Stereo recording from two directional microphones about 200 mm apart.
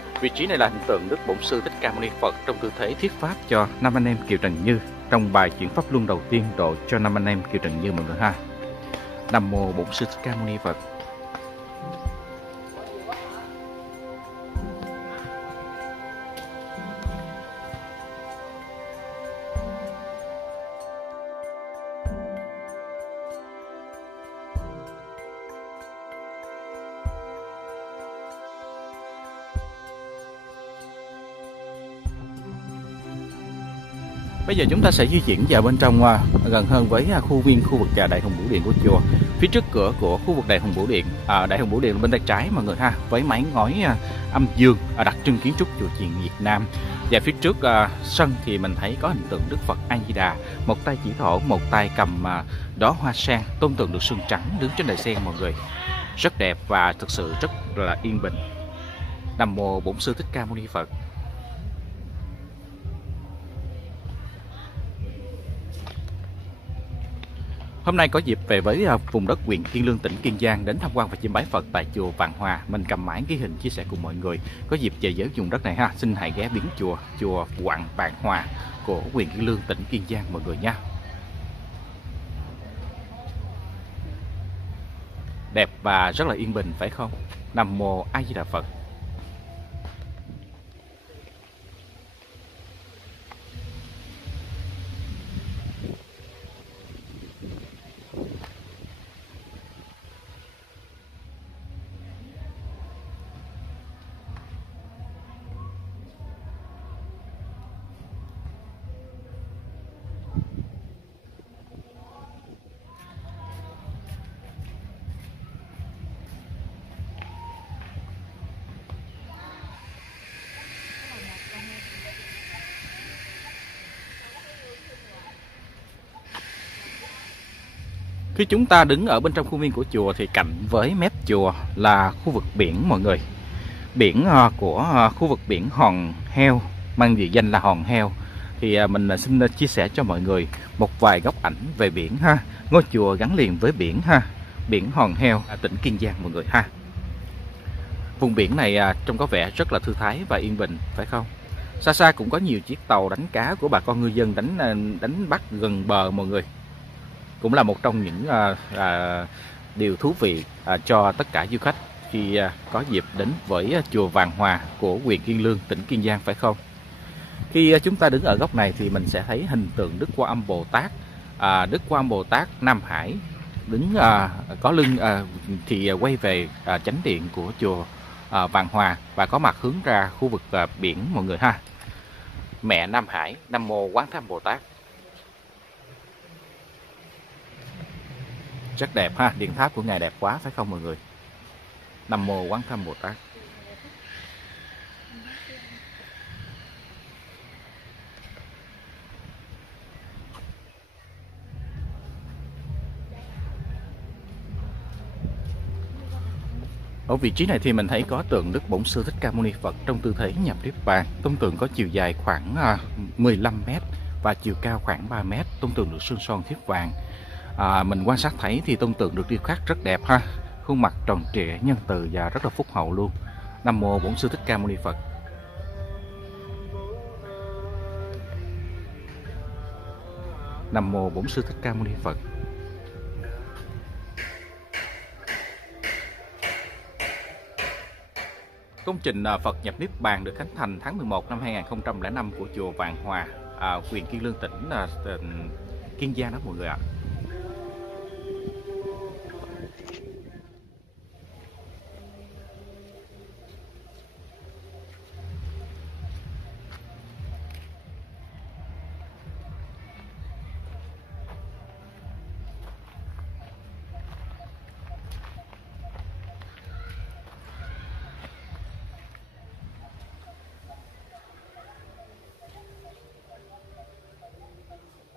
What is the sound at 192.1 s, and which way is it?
Speech, 10° right (ahead or behind).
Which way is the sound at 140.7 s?
15° right (ahead or behind).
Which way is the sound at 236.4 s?
40° left (ahead or behind).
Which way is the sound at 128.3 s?
Centre (ahead or behind).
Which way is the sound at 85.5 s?
5° right (ahead or behind).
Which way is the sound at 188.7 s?
10° right (ahead or behind).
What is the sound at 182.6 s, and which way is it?
Speech, 5° right (ahead or behind).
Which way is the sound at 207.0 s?
10° right (ahead or behind).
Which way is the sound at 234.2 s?
50° left (ahead or behind).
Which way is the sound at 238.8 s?
5° right (ahead or behind).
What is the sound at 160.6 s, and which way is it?
Speech, 10° right (ahead or behind).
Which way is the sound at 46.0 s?
5° right (ahead or behind).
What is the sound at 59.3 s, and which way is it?
Speech, centre (ahead or behind).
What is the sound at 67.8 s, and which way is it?
Speech, centre (ahead or behind).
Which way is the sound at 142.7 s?
10° left (ahead or behind).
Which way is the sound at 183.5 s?
5° right (ahead or behind).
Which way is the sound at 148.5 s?
5° right (ahead or behind).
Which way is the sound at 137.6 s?
Centre (ahead or behind).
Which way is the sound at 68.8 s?
5° right (ahead or behind).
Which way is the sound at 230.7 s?
Centre (ahead or behind).